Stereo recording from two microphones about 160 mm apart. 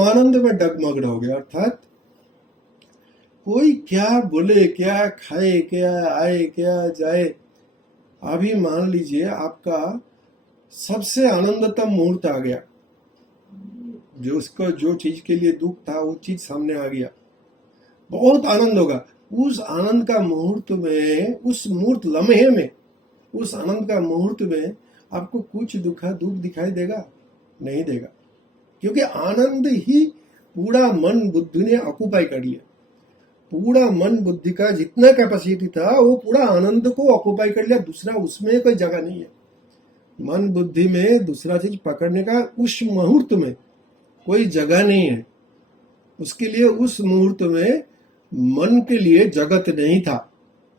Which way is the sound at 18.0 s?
50° right (ahead or behind).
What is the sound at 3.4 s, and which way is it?
Speech, 50° right (ahead or behind).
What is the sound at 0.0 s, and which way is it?
Speech, 55° right (ahead or behind).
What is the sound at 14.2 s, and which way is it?
Speech, 50° right (ahead or behind).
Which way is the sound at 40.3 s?
50° right (ahead or behind).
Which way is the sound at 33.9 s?
55° right (ahead or behind).